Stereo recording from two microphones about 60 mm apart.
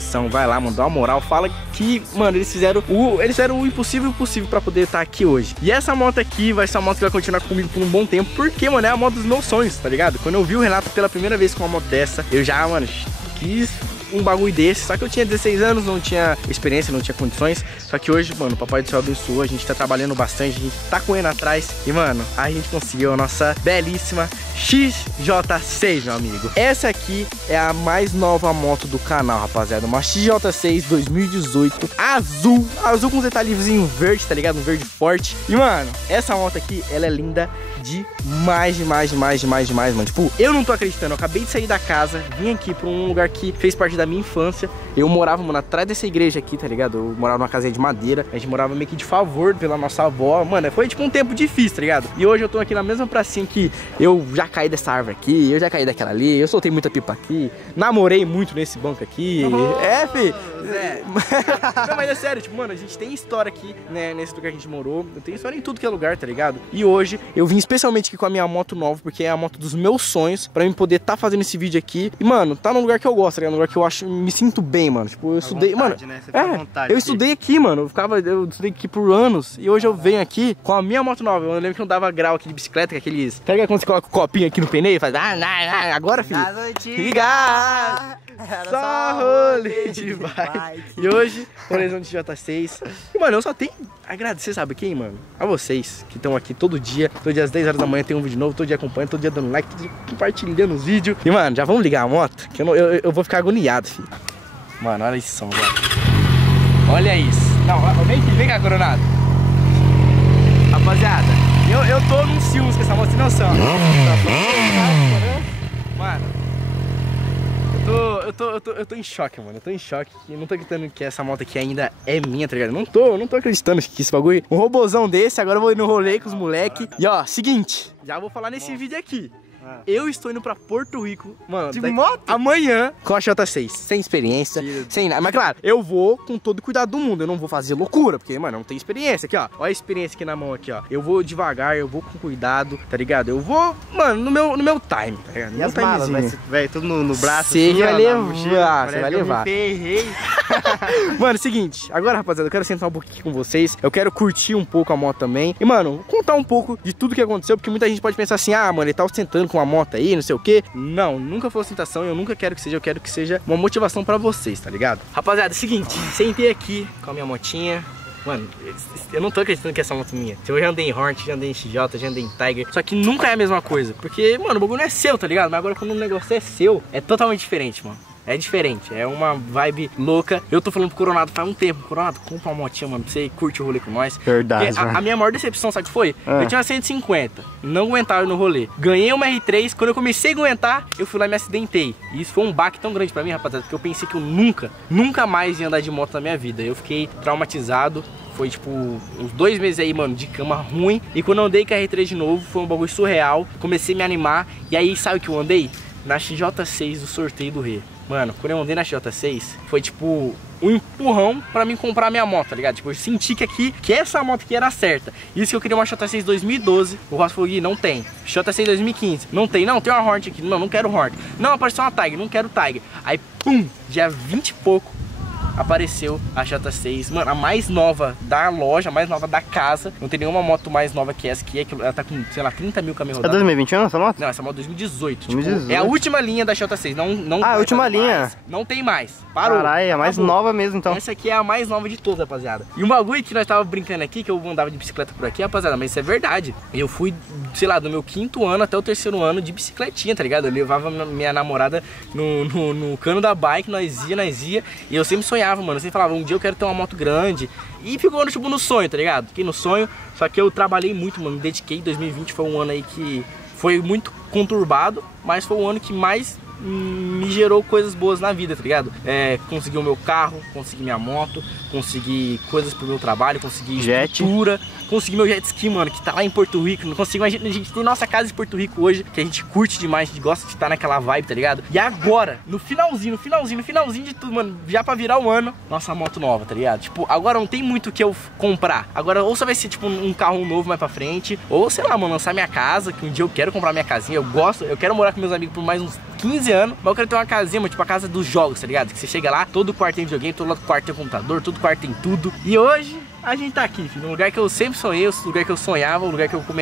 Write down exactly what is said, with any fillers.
Vai lá, mano, dá uma moral, fala que, mano, eles fizeram o, eles fizeram o impossível e o possível pra poder estar aqui hoje. E essa moto aqui vai ser uma moto que vai continuar comigo por um bom tempo, porque, mano, é a moto dos meus sonhos, tá ligado? Quando eu vi o Renato pela primeira vez com uma moto dessa, eu já, mano, quis um bagulho desse, só que eu tinha dezesseis anos, não tinha experiência, não tinha condições, só que hoje, mano, o papai do céu abençoou, a gente tá trabalhando bastante, a gente tá correndo atrás e, mano, a gente conseguiu a nossa belíssima X J seis, meu amigo. Essa aqui é a mais nova moto do canal, rapaziada, uma X J seis dois mil e dezoito, azul, azul com detalhezinho verde, tá ligado? Um verde forte. E, mano, essa moto aqui, ela é linda demais, demais, demais, demais, demais, mano. Tipo, eu não tô acreditando, eu acabei de sair da casa, vim aqui pra um lugar que fez parte da minha infância. Eu morava, mano, atrás dessa igreja aqui, tá ligado? Eu morava numa casinha de madeira, a gente morava meio que de favor pela nossa avó. Mano, foi tipo um tempo difícil, tá ligado? E hoje eu tô aqui na mesma pracinha que eu já caí dessa árvore aqui, eu já caí daquela ali, eu soltei muita pipa aqui, namorei muito nesse banco aqui. Oh, é, fi. É. Não, mas é sério, tipo, mano, a gente tem história aqui, né, nesse lugar que a gente morou. Eu tenho história em tudo que é lugar, tá ligado? E hoje eu vim especialmente aqui com a minha moto nova, porque é a moto dos meus sonhos, pra mim poder tá fazendo esse vídeo aqui. E, mano, tá num lugar que eu gosto, tá ligado? Num lugar que eu acho, me sinto bem, mano. Tipo, eu estudei, vontade, mano, né? Você é, vontade eu aqui. estudei aqui, mano. Eu ficava, eu estudei aqui por anos. E hoje eu venho aqui com a minha moto nova. Eu lembro que não dava grau aqui de bicicleta, com aqueles... Tá ligado quando você coloca o copinho aqui no pneu e faz... Ah, não, não, agora, filho. Liga! Só rolê de bike. E hoje, rolezão de J seis. E, mano, eu só tenho a agradecer, sabe quem, mano? A vocês que estão aqui todo dia. Todo dia às dez horas da manhã tem um vídeo novo. Todo dia acompanhando, todo dia dando like, todo dia compartilhando os vídeos. E, mano, já vamos ligar a moto? Que eu, não, eu, eu vou ficar agoniado, filho. Mano, olha esse som, velho. Olha isso. Não, vem aqui, vem cá, Coronado. Rapaziada, eu, eu tô num ciúmes com essa moto, sem noção. Mano, eu tô, eu, tô, eu, tô, eu tô em choque, mano. Eu tô em choque. Eu não tô acreditando que essa moto aqui ainda é minha, tá ligado? Não tô, eu não tô acreditando que esse bagulho... Um robozão desse, agora eu vou ir no rolê com os moleque. E ó, seguinte, já vou falar nesse vídeo aqui. Eu estou indo pra Porto Rico, mano, de moto? Amanhã com a J seis, sem experiência, Tira. sem nada. Mas claro, eu vou com todo o cuidado do mundo, eu não vou fazer loucura, porque, mano, não tem experiência aqui, ó. Olha a experiência aqui na mão, aqui, ó. Eu vou devagar, eu vou com cuidado, tá ligado? Eu vou, mano, no meu, no meu time, tá ligado? No e meu as malas, velho, tudo no, no braço. Você vai levar, você vai levar. Mano, seguinte, agora, rapaziada, eu quero sentar um pouquinho com vocês, eu quero curtir um pouco a moto também. E, mano, contar um pouco de tudo que aconteceu, porque muita gente pode pensar assim, ah, mano, ele tá sentando com uma moto aí, não sei o que. Não, nunca foi ostentação, eu nunca quero que seja, eu quero que seja uma motivação pra vocês, tá ligado? Rapaziada, é o seguinte, sentei aqui com a minha motinha, Mano, eu não tô acreditando que essa moto é minha. Eu já andei em Hornet, já andei em X J, já andei em Tiger. Só que nunca é a mesma coisa. Porque, mano, o bagulho não é seu, tá ligado? Mas agora quando o negócio é seu, é totalmente diferente, mano. É diferente, é uma vibe louca. Eu tô falando pro Coronado faz um tempo. Coronado, compra uma motinha, mano, pra você curtir o rolê com nós. Verdade, a, a minha maior decepção, sabe o que foi? É. Eu tinha uma cento e cinquenta, não aguentava no rolê. Ganhei uma R três, quando eu comecei a aguentar, eu fui lá e me acidentei. E isso foi um baque tão grande pra mim, rapaziada, porque eu pensei que eu nunca, nunca mais ia andar de moto na minha vida. Eu fiquei traumatizado. Foi tipo uns dois meses aí, mano, de cama ruim. E quando eu andei com a R três de novo, foi um bagulho surreal. Comecei a me animar. E aí, sabe o que eu andei? Na X J seis do sorteio do Rê. Mano, quando eu andei na X J seis, foi tipo um empurrão pra mim comprar a minha moto, tá ligado? Tipo, eu senti que aqui, que essa moto aqui era certa. Isso que eu queria uma X J seis dois mil e doze. O Ross falou, Gui, não tem. X J seis dois mil e quinze, não tem. Não, tem uma Hornet aqui. Não, não quero Hornet. Não, apareceu uma Tiger, não quero Tiger. Aí, pum, dia vinte e pouco, apareceu a X J seis, mano, a mais nova da loja, a mais nova da casa. Não tem nenhuma moto mais nova que essa aqui, ela tá com, sei lá, trinta mil km rodados. É dois mil e vinte e um essa moto? Não, essa moto é dois mil e dezoito, dois mil e dezoito. Tipo, é a última linha da X J seis, não, não Ah, a última linha? Mais. Não tem mais, parou. Caralho, é a mais acabou. Nova mesmo, então. Essa aqui é a mais nova de todas, rapaziada. E um bagulho que nós tava brincando aqui, que eu andava de bicicleta por aqui, rapaziada, mas isso é verdade. Eu fui, sei lá, do meu quinto ano até o terceiro ano de bicicletinha, tá ligado? Eu levava minha namorada no, no, no cano da bike, nós ia, nós ia, e eu sempre sonhava, mano, eu sempre falava, um dia eu quero ter uma moto grande. E ficou tipo no sonho, tá ligado? Fiquei no sonho, só que eu trabalhei muito, mano, me dediquei. Dois mil e vinte foi um ano aí que foi muito conturbado, mas foi o ano que mais hum, me gerou coisas boas na vida, tá ligado? É, consegui o meu carro, consegui minha moto, consegui coisas pro meu trabalho, consegui jet. estrutura, consegui meu jet ski, mano, que tá lá em Porto Rico. Não consigo, a gente, a gente tem nossa casa em Porto Rico hoje, que a gente curte demais, a gente gosta de estar naquela vibe, tá ligado? E agora, no finalzinho, no finalzinho, no finalzinho de tudo, mano, já pra virar o ano, nossa moto nova, tá ligado? Tipo, agora não tem muito o que eu comprar. Agora, ou só vai ser, tipo, um carro novo mais pra frente, ou, sei lá, mano, lançar minha casa, que um dia eu quero comprar minha casinha, eu gosto, eu quero morar com meus amigos por mais uns quinze anos, mas eu quero ter uma casinha, mano, tipo a casa dos jogos, tá ligado? Que você chega lá, todo quarto tem videogame, todo quarto tem computador, todo quarto tem tudo. E hoje a gente tá aqui, filho, um lugar que eu sempre sonhei, um lugar que eu sonhava, um lugar que eu comecei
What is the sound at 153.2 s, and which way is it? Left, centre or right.
Speech, left.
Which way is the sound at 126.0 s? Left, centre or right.
Centre.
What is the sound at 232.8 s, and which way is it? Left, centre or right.
Speech, right.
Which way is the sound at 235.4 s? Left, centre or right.
Centre.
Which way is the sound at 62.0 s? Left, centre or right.
Centre.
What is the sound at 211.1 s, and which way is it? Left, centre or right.
Speech, right.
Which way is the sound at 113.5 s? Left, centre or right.
Right.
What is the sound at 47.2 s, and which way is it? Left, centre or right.
Speech, left.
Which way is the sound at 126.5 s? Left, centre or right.
Left.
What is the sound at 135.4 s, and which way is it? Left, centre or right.
Speech, centre.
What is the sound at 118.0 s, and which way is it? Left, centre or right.
Speech, centre.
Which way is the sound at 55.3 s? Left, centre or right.
Left.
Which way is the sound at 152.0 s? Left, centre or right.
Left.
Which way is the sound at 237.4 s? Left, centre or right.
Left.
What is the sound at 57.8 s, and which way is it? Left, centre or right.
Speech, centre.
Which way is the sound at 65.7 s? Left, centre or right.
Centre.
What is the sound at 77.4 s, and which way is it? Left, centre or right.
Speech, left.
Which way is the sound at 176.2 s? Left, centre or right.
Centre.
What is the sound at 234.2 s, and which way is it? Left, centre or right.
Speech, right.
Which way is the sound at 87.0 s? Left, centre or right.
Centre.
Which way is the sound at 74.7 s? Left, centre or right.
Left.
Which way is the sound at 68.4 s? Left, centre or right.
Centre.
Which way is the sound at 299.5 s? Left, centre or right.
Centre.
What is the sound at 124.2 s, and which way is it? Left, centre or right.
Speech, left.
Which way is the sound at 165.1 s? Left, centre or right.
Centre.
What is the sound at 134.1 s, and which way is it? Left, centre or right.
Speech, left.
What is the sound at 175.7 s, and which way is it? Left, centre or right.
Speech, centre.